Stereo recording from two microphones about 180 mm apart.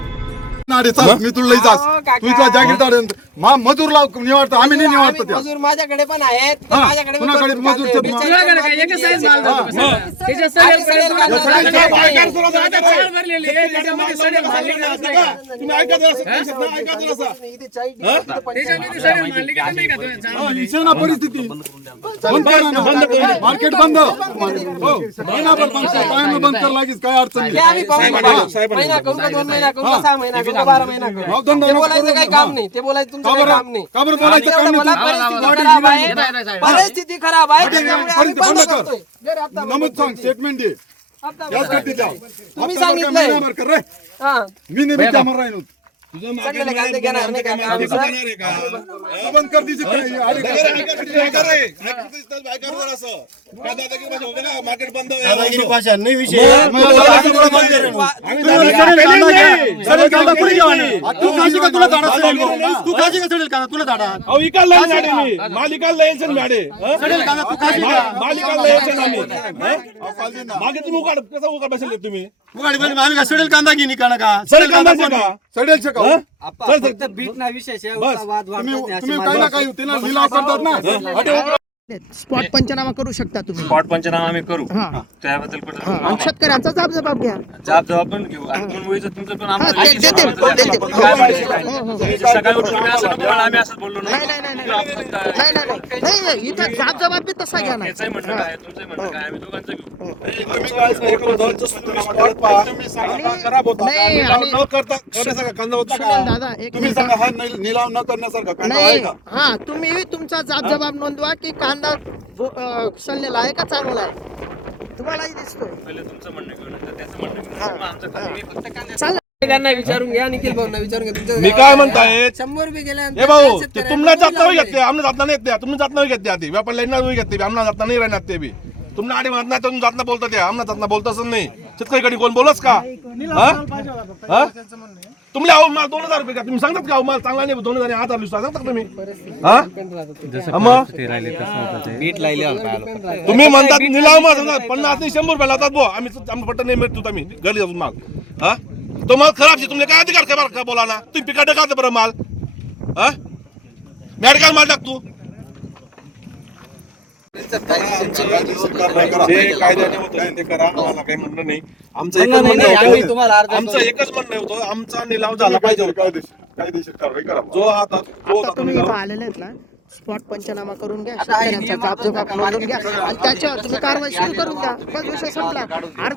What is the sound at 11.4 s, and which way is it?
A man's voice, 55° right (ahead or behind).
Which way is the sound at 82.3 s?
20° left (ahead or behind).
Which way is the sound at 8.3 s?
65° right (ahead or behind).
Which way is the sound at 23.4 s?
35° right (ahead or behind).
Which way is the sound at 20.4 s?
35° right (ahead or behind).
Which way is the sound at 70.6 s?
50° right (ahead or behind).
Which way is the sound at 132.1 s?
Centre (ahead or behind).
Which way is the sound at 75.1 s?
45° right (ahead or behind).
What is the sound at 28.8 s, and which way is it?
Speech, 25° left (ahead or behind).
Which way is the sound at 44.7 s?
70° right (ahead or behind).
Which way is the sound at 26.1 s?
25° right (ahead or behind).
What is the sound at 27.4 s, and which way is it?
Speech, 30° left (ahead or behind).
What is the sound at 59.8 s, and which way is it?
A man's voice, 5° right (ahead or behind).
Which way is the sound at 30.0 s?
20° left (ahead or behind).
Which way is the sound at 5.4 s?
30° left (ahead or behind).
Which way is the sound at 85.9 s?
20° left (ahead or behind).